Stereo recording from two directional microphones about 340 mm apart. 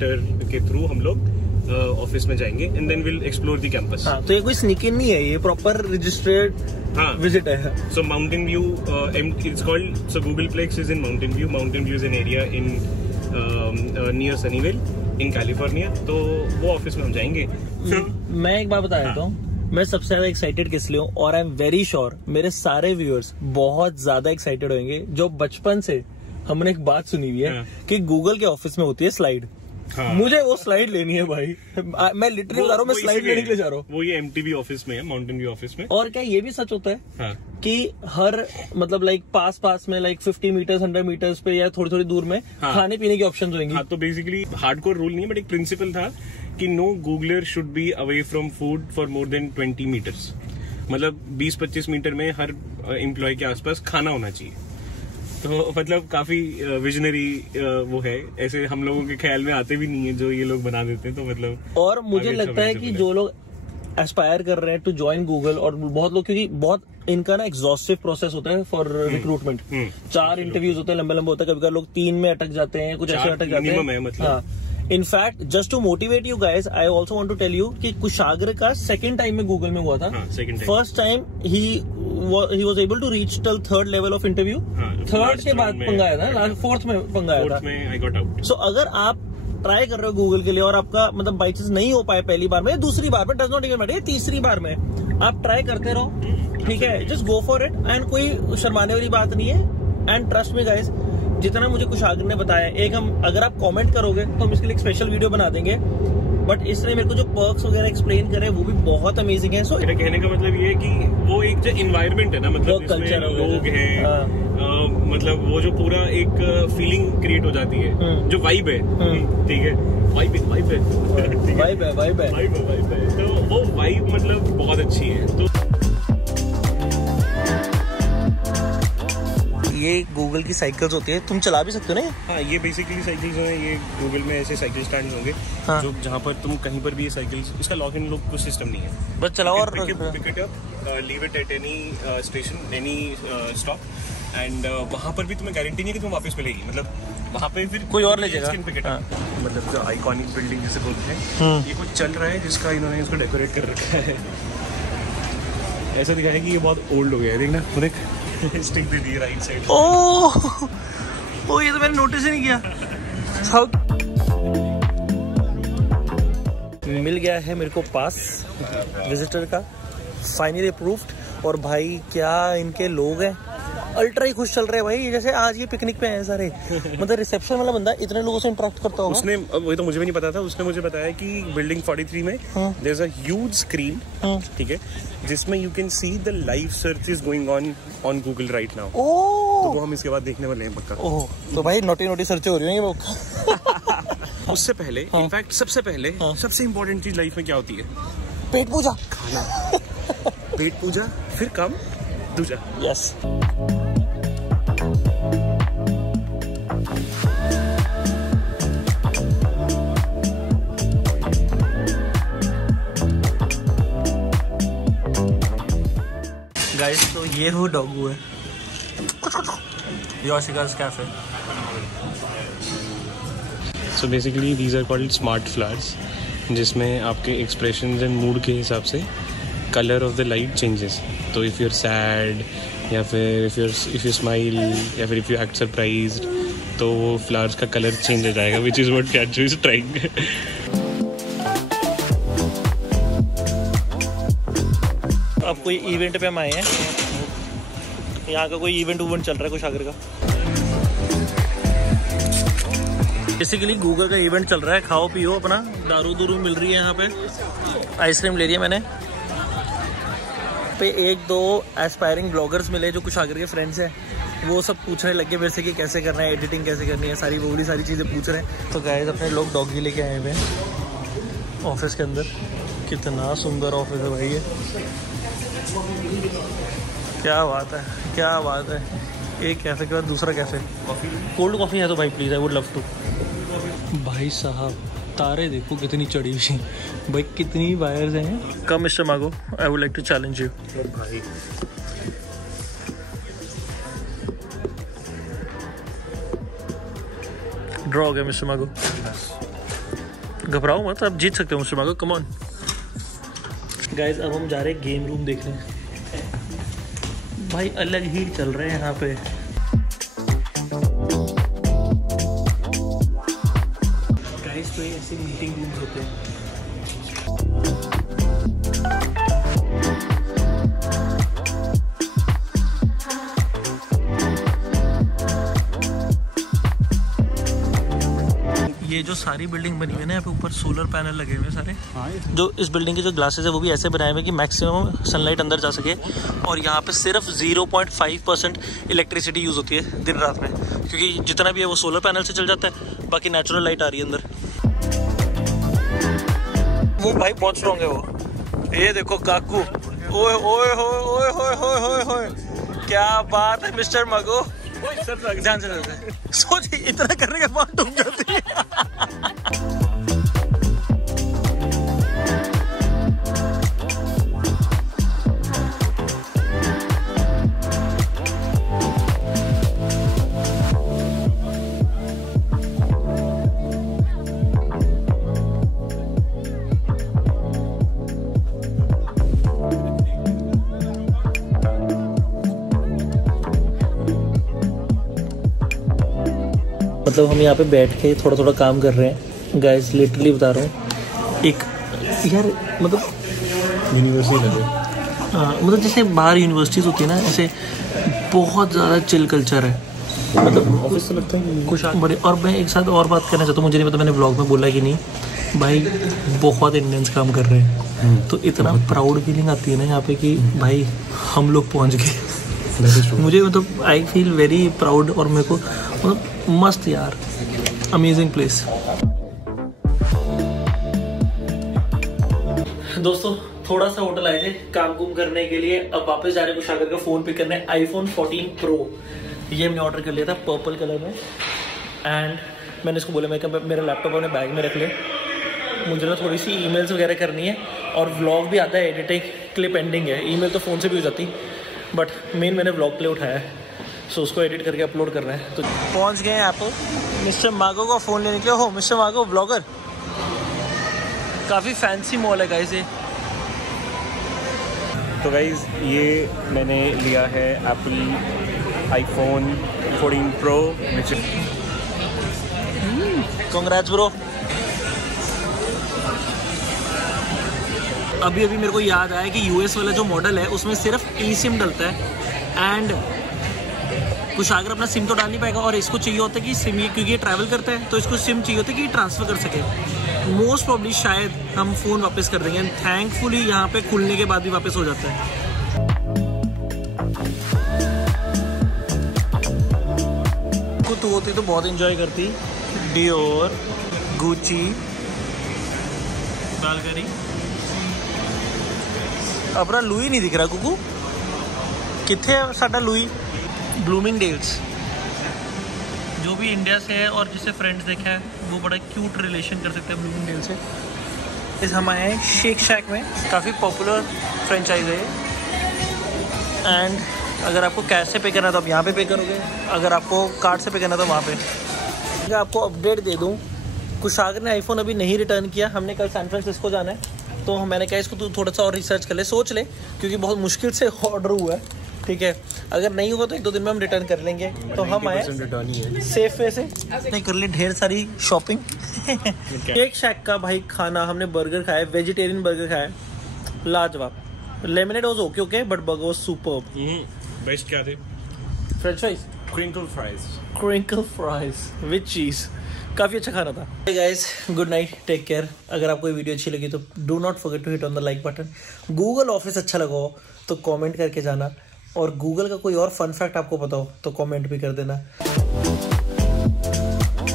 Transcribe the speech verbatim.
के थ्रू हम लोग ऑफिस में जाएंगे and then will explore the campus. हाँ, तो ये कोई स्नीक इन नहीं है, ये प्रॉपर रजिस्टर्ड हाँ विजिट है। सो mountain view it's called, so Google plex is in mountain view. Mountain view is an area in near Sunnyvale in California. तो वो ऑफिस में हम जाएंगे। so, मैं एक बात बता देता हूँ, मैं सबसे ज्यादा एक्साइटेड किस लिए हूँ और आई एम वेरी श्योर मेरे सारे व्यूअर्स बहुत ज्यादा एक्साइटेड होंगे, जो बचपन से हमने एक बात सुनी हुई है कि गूगल के ऑफिस में होती है स्लाइड। हाँ। मुझे वो स्लाइड लेनी है भाई, मैं लिटरली बता रहा हूँ, मैं स्लाइड लेने के लिए जा रहा हूँ। वो ये एमटीवी ऑफिस में है, माउंटेन व्यू ऑफिस में। और क्या ये भी सच होता है हाँ। कि हर मतलब लाइक पास पास में like fifty metres hundred metres पे या थोड़ी थोड़ी दूर में हाँ। खाने पीने की ऑप्शन होंगी? हाँ, तो बेसिकली हार्डकोर रूल नहीं है, बट एक प्रिंसिपल था कि no Googler should be away from food for more than twenty metres. मतलब बीस पच्चीस मीटर में हर एम्प्लॉय के आसपास खाना होना चाहिए। तो मतलब काफी विजनरी वो है, ऐसे हम लोगों के ख्याल में आते भी नहीं है जो ये लोग बना देते हैं। तो मतलब और मुझे लगता है कि जो लोग एस्पायर कर रहे हैं टू ज्वाइन गूगल, और बहुत लोग, क्योंकि बहुत इनका ना एग्जॉस्टिव प्रोसेस होता है फॉर रिक्रूटमेंट, चार इंटरव्यूज होते हैं, लंबे लंबे होता है, कभी कभी लोग तीन में अटक जाते हैं, कुछ ऐसे अटक जाते हैं मतलब। हाँ, in fact just to motivate you guys, I also want to tell you कि कुशाग्र का सेकंड टाइम में गूगल में हुआ था। First time he he was able to reach till third level of interview. Third के बाद पंगाया था, लास्ट फोर्थ में पंगाया था। I got out. सो अगर आप ट्राई कर रहे हो गूगल के लिए और आपका मतलब बाई चांस नहीं हो पाए पहली बार में, दूसरी बार में, डज नॉट इवन मैटर, तीसरी बार में आप ट्राई करते रहो, ठीक है, just go for it and कोई शर्माने वाली बात नहीं है। एंड ट्रस्ट मी गाइज, जितना मुझे कुशाग्र ने बताया, एक हम अगर आप कमेंट करोगे तो हम इसके लिए एक स्पेशल वीडियो बना देंगे, बट इसने मेरे को जो पर्क्स वगैरह एक्सप्लेन करे वो भी बहुत अमेजिंग है। सो so, कहने का मतलब ये है कि वो एक जो इन्वायरमेंट है ना, मतलब कल्चर लोग हैं, आ, मतलब वो जो पूरा एक फीलिंग क्रिएट हो जाती है, जो वाइब है, ठीक है, वाइब है वाइब है वाइब है वाइब है वाइब है तो वो वाइब मतलब बहुत अच्छी है। तो ये गूगल की साइकिल्स होती है, तुम चला भी सकते हो ना? हाँ, ये बेसिकली साइकिल्स हैं, ये गूगल में ऐसे साइकिल स्टैंड होंगे हाँ। जो जहाँ पर तुम कहीं पर भी ये साइकिल्स, इसका लॉक इन लॉक कुछ सिस्टम नहीं है, बस चलाओ और pick it up, leave it at any station, any stop, and वहाँ पर भी तुम्हें गारंटी नहीं है कि तुम वापस मिलेगी, मतलब वहाँ पे फिर कोई और ले जाएगा। मतलब जो आइकॉनिक बिल्डिंग जिसे बोलते हैं, ये कुछ चल रहा है जिसका इन्होंने इसको डेकोरेट कर रखा है, ऐसा दिखा है कि ये बहुत ओल्ड हो गया है। देखना, देख स्टिक दे दी राइट साइड। ओह ओ, ये तो मैंने नोटिस ही नहीं किया। मिल गया है मेरे को पास विजिटर का, फाइनली अप्रूव्ड। और भाई क्या इनके लोग हैं, अल्ट्रा ही खुश चल रहे हैं भाई, जैसे आज ये पिकनिक पे हैं सारे। मतलब रिसेप्शन वाला बंदा इतने लोगों से इंटरेक्ट करता होगा। उसने, वही तो मुझे भी नहीं पता था, उसने मुझे बताया कि बिल्डिंग तैंतालीस में there is a huge screen, ठीक है, जिसमें you can see the live search is going on on Google right now. तो वो हम इसके बाद देखने वाले हैं पक्का। ओह तो भाई नोटी नोटी सर्च हो रही है वो। उससे पहले इनफैक्ट सबसे पहले सबसे इम्पोर्टेंट चीज लाइफ में क्या होती है? पेट पूजा, खाना। पेट पूजा, फिर काम दूजा। यस गाइस, तो ये हो डॉगू है योशिका's cafe. So basically these are called smart flowers, जिसमें आपके एक्सप्रेशंस एंड मूड के हिसाब से colour of the light changes. तो इफ़ यू आर सैड या फिर if you if you smile या फिर इफ़ यू एक्ट सरप्राइज्ड, तो वो फ्लावर्स का कलर चेंज हो जाएगा, which is what catechu is trying. अब कोई इवेंट पे हम आए हैं, यहाँ का कोई इवेंट उवेंट चल रहा है कुछ आगर का। बेसिकली गूगल का इवेंट चल रहा है, खाओ पियो अपना, दारू दूरू मिल रही है यहाँ पे। आइसक्रीम ले रही है मैंने पे। एक दो एस्पायरिंग ब्लॉगर्स मिले जो कुछ आगर के फ्रेंड्स हैं, वो सब पूछने लगे मेरे से कि कैसे करना है, एडिटिंग कैसे करनी है, सारी वो वाली सारी चीज़ें पूछ रहे हैं। तो गाइस अपने लोग डॉगी लेके आए हुए हैं ऑफिस के अंदर। कितना सुंदर ऑफिस है भाई ये, क्या बात है, क्या बात है। एक कैफे के बाद दूसरा कैफे। कॉफ़ी, कोल्ड कॉफ़ी है तो भाई please, I would love to. भाई साहब तारे देखो कितनी चढ़ी हुई भाई, कितनी वायर्स हैं। कम मिस्टर मागो, I would like to challenge you. भाई ड्रॉ हो गया मिस्टर मागो, घबराओ मत, आप जीत सकते हो मिस्टर मागो, कम ऑन। गाइस अब हम जा रहे हैं गेम रूम देखने। भाई अलग ही चल रहे हैं यहाँ पे। गाइस तो ऐसे मीटिंग रूम्स होते हैं। ये जो सारी बिल्डिंग बनी हुई है ना, यहाँ पे ऊपर सोलर पैनल लगे हुए हैं सारे। हाँ, जो इस बिल्डिंग के जो ग्लासेस है वो भी ऐसे बनाए हुए कि मैक्सिमम सनलाइट अंदर जा सके। और यहाँ पे सिर्फ zero point five percent electricity use होती है दिन रात में, क्योंकि जितना भी है वो सोलर पैनल से चल जाता है, बाकी नेचुरल लाइट आ रही है अंदर। वो भाई बहुत स्ट्रॉन्ग है वो। ये देखो काकू, ओए ओए ओए ओए ओए ओए ओए, क्या बात है मिस्टर मगो। ध्यान से सोच, इतना करने के बाद डूब जाती है। मतलब हम यहाँ पे बैठ के थोड़ा थोड़ा काम कर रहे हैं गाइस, लिटरली बता रहा हूँ। एक यार मतलब यूनिवर्सिटी लगे, हाँ मतलब जैसे बाहर यूनिवर्सिटीज़ होती है ना, ऐसे बहुत ज़्यादा चिल कल्चर है। मतलब ऑफिस से लगता है कुछ बड़े। और मैं एक साथ और बात करना चाहता हूँ, मुझे नहीं पता मैंने ब्लॉग में बोला कि नहीं, भाई बहुत इंडियंस काम कर रहे हैं, तो इतना प्राउड फीलिंग आती है ना यहाँ पे कि भाई हम लोग पहुँच गए। मुझे मतलब आई फील वेरी प्राउड, और मेरे को मतलब मस्त यार, अमेजिंग प्लेस। दोस्तों थोड़ा सा होटल आए थे काम कुम करने के लिए, अब वापस जा रहे कुशागर का फोन पिक करने, आईफोन फोर्टीन प्रो। ये हमने ऑर्डर कर लिया था पर्पल कलर में, एंड मैंने इसको बोला मैं क्या मेरा लैपटॉप अपने बैग में रख ले, मुझे ना थोड़ी सी ईमेल्स वगैरह करनी है, और व्लॉग भी आता है, एडिटिंग क्लिप एंडिंग है, ईमेल तो फ़ोन से भी हो जाती, बट मेन मैंने व्लॉग के लिए उठाया है, सो उसको एडिट करके अपलोड करना है। तो पहुंच गए हैं एप्पल, मिस्टर मागो का फ़ोन लेने के लिए। हो मिस्टर मागो व्लॉगर, काफ़ी फैंसी मॉल है गाइस ये। तो गाइस ये मैंने लिया है Apple iPhone fourteen pro. Congrats bro. अभी अभी मेरे को याद आया कि यूएस वाला जो मॉडल है उसमें सिर्फ ई सिम डलता है, एंड कुशागर अपना सिम तो डाल नहीं पाएगा, और इसको चाहिए होता है कि सिम, क्योंकि ये ट्रैवल करता है तो इसको सिम चाहिए होता है कि ट्रांसफ़र कर सके। मोस्ट प्रॉब्ली शायद हम फ़ोन वापस कर देंगे, एंड थैंकफुली यहाँ पे खुलने के बाद भी वापस हो जाता है। को तो होती तो बहुत एंजॉय करती, डियोर, गुची, बालकनी। अपना लुई नहीं दिख रहा कुकू, किथे है साडा लुई? ब्लूमिंगडेल्स, जो भी इंडिया से है और जिसे फ्रेंड्स देखा है वो बड़ा क्यूट रिलेशन कर सकते हैं ब्लूमिंगडेल से। इस हमारे शेक शैक में काफ़ी पॉपुलर फ्रेंचाइज है, एंड अगर आपको कैश से पे करना है तो आप यहाँ पे पे करोगे, अगर आपको कार्ड से पे करना है तो वहाँ पे। अगर आपको अपडेट दे दूँ, कुशागर ने आईफोन अभी नहीं रिटर्न किया, हमने कल सैन फ्रांसिस्को जाना है, तो मैंने कहा इसको तू थोड़ा सा और रिसर्च कर ले, सोच ले, क्योंकि बहुत मुश्किल से ऑर्डर हुआ है, ठीक है। अगर नहीं होगा तो एक दो दिन में हम रिटर्न कर लेंगे। तो हम आए सेफ वे से, नहीं कर ले ढेर सारी शॉपिंग। शेक शैक का भाई खाना, हमने बर्गर खाया, वेजिटेरियन बर्गर खाया, लाजवाब। Lemonade was okay okay, but burger was superb. Best क्या थे? French fries, crinkle fries, crinkle fries with चीज, काफ़ी अच्छा खाना था। Hey guys, good night, take care. अगर आपको ये वीडियो अच्छी लगी तो do not forget to hit on the like button. Google office अच्छा लगा हो तो कमेंट करके जाना, और गूगल का कोई और फन फैक्ट आपको पता हो तो कमेंट भी कर देना।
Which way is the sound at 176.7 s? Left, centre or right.
Centre.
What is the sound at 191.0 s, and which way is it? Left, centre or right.
Speech, centre.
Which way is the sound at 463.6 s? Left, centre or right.
Centre.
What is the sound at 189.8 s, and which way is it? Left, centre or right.
Speech, centre.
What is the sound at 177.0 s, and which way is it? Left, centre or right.
Speech, centre.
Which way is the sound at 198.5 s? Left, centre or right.
Centre.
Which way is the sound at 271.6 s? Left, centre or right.
Centre.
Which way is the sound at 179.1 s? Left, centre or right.
Centre.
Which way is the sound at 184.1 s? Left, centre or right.
Centre.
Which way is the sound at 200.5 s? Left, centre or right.
Centre.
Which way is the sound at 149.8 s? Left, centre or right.
Centre.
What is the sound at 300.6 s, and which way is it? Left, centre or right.
Speech, centre.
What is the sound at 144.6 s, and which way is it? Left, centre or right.
Speech, centre.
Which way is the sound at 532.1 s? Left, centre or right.
Centre.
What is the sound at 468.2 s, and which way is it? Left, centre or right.
A man's voice, centre.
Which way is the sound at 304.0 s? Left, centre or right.
Centre.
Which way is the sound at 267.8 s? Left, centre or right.
Centre.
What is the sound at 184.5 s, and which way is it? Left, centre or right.
A man's voice, centre.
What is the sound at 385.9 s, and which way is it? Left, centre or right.
Speech, centre.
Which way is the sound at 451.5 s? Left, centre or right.
Centre.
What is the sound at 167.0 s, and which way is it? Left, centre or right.
A man's voice, centre.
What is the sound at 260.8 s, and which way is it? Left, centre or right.
Speech, centre.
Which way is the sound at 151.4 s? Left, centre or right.
Left.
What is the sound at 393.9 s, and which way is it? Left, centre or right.
A man's voice, centre.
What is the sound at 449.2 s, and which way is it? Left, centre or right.
Speech, centre.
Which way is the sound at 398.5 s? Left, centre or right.
Centre.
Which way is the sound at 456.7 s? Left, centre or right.
Centre.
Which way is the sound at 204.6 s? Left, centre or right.
Centre.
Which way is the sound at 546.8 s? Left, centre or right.
Right.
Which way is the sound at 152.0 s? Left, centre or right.
Centre.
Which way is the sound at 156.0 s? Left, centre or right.
Right.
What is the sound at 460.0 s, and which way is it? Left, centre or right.
Speech, centre.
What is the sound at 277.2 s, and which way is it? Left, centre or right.
Speech, centre.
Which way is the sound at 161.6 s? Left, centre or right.
Centre.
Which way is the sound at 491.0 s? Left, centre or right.
Centre.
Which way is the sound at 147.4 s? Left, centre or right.
Centre.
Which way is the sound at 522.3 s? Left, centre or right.
Centre.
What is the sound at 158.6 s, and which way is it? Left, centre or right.
Speech, centre.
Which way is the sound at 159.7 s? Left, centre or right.
Centre.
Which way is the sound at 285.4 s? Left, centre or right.
Centre.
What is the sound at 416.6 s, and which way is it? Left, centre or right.
Speech, centre.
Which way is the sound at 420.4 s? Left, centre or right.
Centre.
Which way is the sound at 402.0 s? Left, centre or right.
Centre.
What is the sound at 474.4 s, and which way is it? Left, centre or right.
Speech, centre.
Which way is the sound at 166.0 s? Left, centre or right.
Centre.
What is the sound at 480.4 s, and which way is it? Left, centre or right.
Speech, centre.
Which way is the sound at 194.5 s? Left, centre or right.
Centre.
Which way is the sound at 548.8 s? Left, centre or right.
Centre.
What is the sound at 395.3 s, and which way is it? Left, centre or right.
Speech, centre.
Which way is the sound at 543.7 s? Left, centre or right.
Centre.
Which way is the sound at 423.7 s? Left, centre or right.
Centre.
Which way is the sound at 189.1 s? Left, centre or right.
Centre.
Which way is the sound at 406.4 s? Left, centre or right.
Centre.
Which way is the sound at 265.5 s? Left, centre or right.
Centre.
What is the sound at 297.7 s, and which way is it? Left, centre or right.
Speech, centre.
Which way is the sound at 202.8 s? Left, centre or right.
Centre.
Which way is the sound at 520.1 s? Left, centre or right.
Centre.